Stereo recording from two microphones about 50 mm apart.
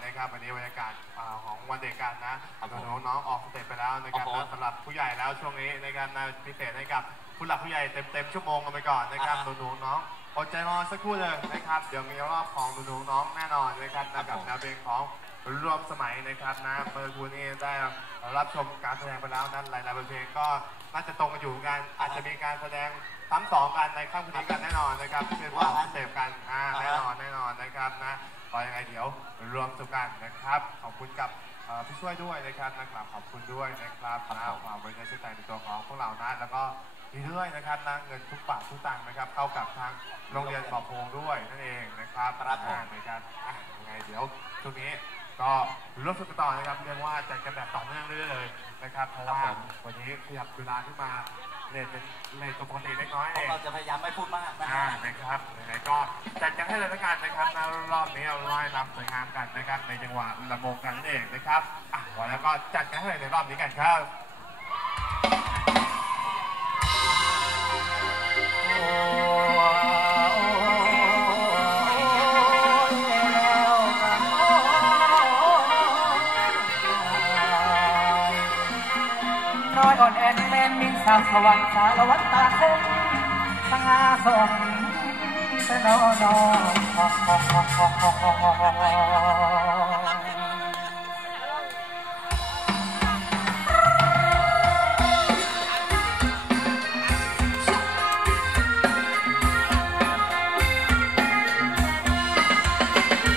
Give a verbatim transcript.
นะครับวันนี้บรรยากาศของวันเด็กกันนะน้องๆออกสเตจไปแล้วนะครับสำหรับผู้ใหญ่แล้วช่วงนี้นะครับพิเศษให้กับผู้หลักผู้ใหญ่เต็มๆชั่วโมงกันไปก่อนนะครับหนูๆน้องอดใจรอสักครู่เลยนะครับเดี๋ยวมีรอบของหนูๆน้องแน่นอนนะครับกับแนวเพลงของรวมสมัยนะครับนะเมื่อคู่นี้ได้รับชมการแสดงไปแล้วนั้นหลายๆเพลงก็น่าจะตรงกันอยู่กันอาจจะมีการแสดงซ้ำสองกันในค่ำคืนนี้กันแน่นอนนะครับเป็นว่าเสพกันอ่าแน่นอนแน่นอนนะครับนะก็ยังไงเดี๋ยวรวมตัวกันนะครับขอบคุณกับผู้ช่วยด้วยนะครับนะครับขอบคุณด้วยนะครับนะความไว้ใจเชื่อใจในตัวของพวกเรานะแล้วก็ดีด้วยนะครับนะเงินทุกบาททุกตังค์นะครับเข้ากับทางโรงเรียนบ่อโพงด้วยนั่นเองนะครับรับงานในการยังไงเดี๋ยวช่วงนี้ก็รวมตัวต่อนะครับเรียกว่าจัดกันแบบต่อเนื่องเรื่อยๆเลยนะครับเพราะว่าวันนี้ขยับเวลาขึ้นมาเลทเป็นเลทปกติเล็กน้อยเองเราจะพยายามไม่พูดมากนะครับยังไงก็จัดกันให้เลยละกันนะครับในรอบนี้เราไล่รำสวยงามกันนะครับในจังหวะละโมงกันนั่นเองนะครับอ่ะวันแล้วก็จัดกันให้เลยในรอบนี้กันครับน้อยอ่อนแอนแมนมินสาวสว่างสารวัตตาคงสง่าสมเสนอนอ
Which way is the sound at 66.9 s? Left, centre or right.
Centre.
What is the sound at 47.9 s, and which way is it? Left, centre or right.
Speech, centre.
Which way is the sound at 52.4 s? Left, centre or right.
Right.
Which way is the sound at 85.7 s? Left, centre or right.
Left.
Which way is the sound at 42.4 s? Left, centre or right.
Centre.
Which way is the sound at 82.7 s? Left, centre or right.
Left.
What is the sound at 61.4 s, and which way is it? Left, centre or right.
A man's voice, centre.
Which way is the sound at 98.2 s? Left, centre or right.
Centre.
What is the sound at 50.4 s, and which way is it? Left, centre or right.
A man's voice, right.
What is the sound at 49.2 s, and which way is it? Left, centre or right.
Speech, right.